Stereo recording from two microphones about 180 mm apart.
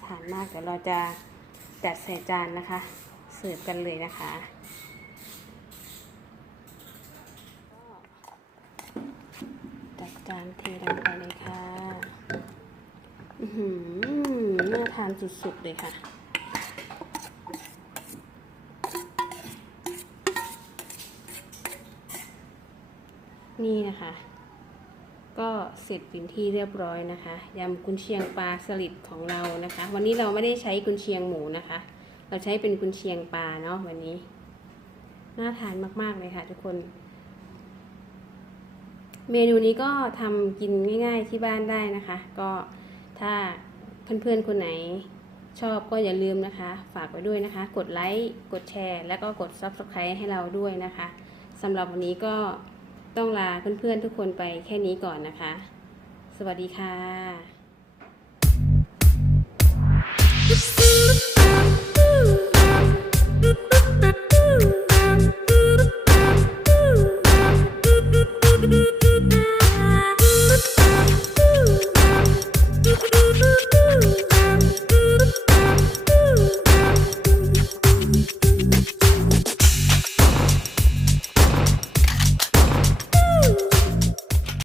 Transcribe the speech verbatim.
ทานมากเดี๋ยวเราจะจัดใส่จานนะคะเสิร์ฟกันเลยนะคะจัดจานเทลงไปเลยค่ะอื้อหือน่าทานสุดๆเลยค่ะนี่นะคะก็เสร็จเป็นที่เรียบร้อยนะคะยำกุนเชียงปลาสลิดของเรานะคะวันนี้เราไม่ได้ใช้กุนเชียงหมูนะคะเราใช้เป็นกุนเชียงปลาเนาะวันนี้น่าทานมากๆเลยค่ะทุกคนเมนูนี้ก็ทำกินง่ายๆที่บ้านได้นะคะก็ถ้าเพื่อนๆคนไหนชอบก็อย่าลืมนะคะฝากไว้ด้วยนะคะกดไลค์กดแชร์แล้วก็กด ซับสไครบ์ ให้เราด้วยนะคะสำหรับวันนี้ก็ต้องลาเพื่อนๆทุกคนไปแค่นี้ก่อนนะคะสวัสดีค่ะ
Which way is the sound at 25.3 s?
25° left (ahead or behind).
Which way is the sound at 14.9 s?
25° left (ahead or behind).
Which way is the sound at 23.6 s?
25° left (ahead or behind).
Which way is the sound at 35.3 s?
25° left (ahead or behind).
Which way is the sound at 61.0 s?
Centre (ahead or behind).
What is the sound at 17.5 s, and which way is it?
Stir, 5° left (ahead or behind).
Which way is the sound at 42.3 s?
25° left (ahead or behind).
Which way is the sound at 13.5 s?
20° left (ahead or behind).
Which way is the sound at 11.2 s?
25° left (ahead or behind).